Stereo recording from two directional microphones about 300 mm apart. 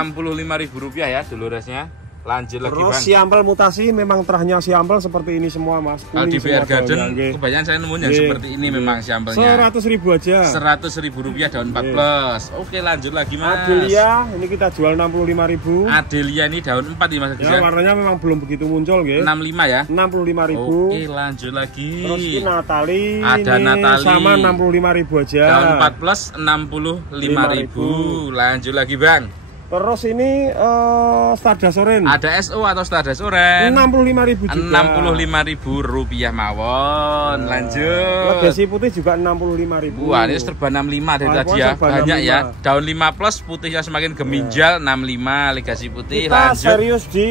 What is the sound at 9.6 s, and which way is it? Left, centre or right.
Speech, right.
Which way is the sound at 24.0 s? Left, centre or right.
Right.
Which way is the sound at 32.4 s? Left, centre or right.
Centre.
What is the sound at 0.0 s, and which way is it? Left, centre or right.
Speech, centre.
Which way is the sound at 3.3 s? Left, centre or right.
Right.